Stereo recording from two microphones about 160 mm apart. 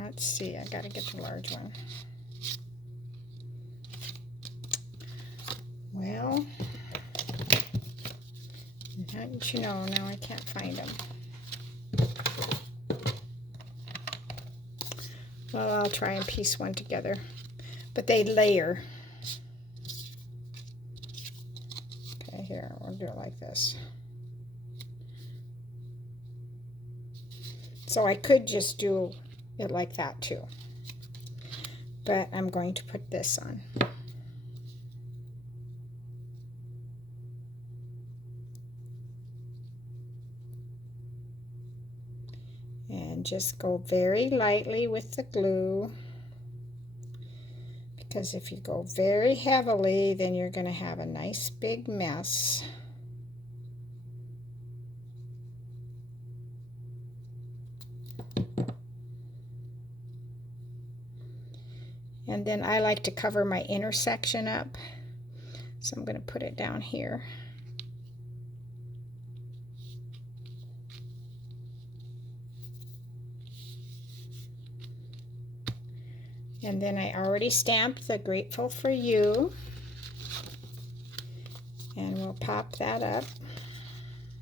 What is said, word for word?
Let's see, I gotta get the large one. Well, don't you know, now I can't find them. Well, I'll try and piece one together, but they layer. Okay, here, we'll do it like this. So I could just do it like that too, but I'm going to put this on. And just go very lightly with the glue, because if you go very heavily, then you're going to have a nice big mess. And then I like to cover my inner section up, so I'm going to put it down here. And then I already stamped the Grateful for You, and we'll pop that up.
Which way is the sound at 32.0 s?
35° left (ahead or behind).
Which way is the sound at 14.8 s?
45° left (ahead or behind).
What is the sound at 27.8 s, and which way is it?
Speech, 40° left (ahead or behind).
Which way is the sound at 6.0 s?
85° left.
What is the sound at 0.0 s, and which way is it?
Speech, 50° left (ahead or behind).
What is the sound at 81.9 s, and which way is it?
Speech, 45° left (ahead or behind).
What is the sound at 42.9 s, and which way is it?
Speech, 35° left (ahead or behind).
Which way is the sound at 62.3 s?
25° left (ahead or behind).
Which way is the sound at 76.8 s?
50° left (ahead or behind).